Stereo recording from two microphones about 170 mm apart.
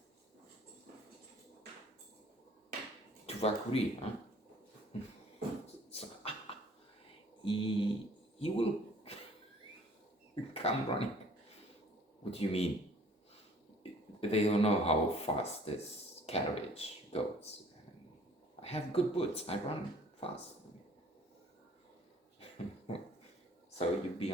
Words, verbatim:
Tu vai courir, huh? So, he, he will come running. What do you mean? They don't know how fast this carriage goes. I have good boots, I run fast. So you'd be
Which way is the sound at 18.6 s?
35° left (ahead or behind).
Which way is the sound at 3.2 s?
40° left (ahead or behind).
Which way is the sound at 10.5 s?
35° left (ahead or behind).